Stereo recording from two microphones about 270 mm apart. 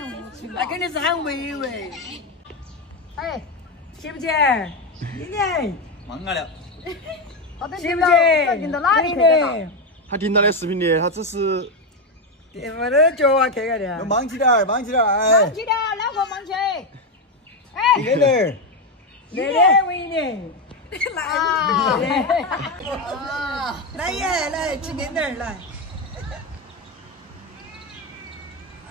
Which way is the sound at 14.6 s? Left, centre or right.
Left.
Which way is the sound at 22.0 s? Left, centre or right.
Left.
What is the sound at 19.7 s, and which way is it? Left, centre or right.
A woman's voice, left.